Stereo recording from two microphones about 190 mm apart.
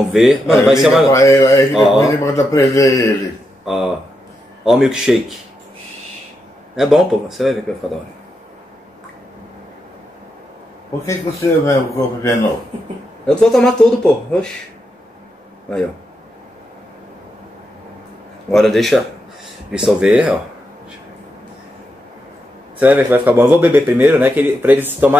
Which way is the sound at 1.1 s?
15° left (ahead or behind).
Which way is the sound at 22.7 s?
10° right (ahead or behind).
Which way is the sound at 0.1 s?
Centre (ahead or behind).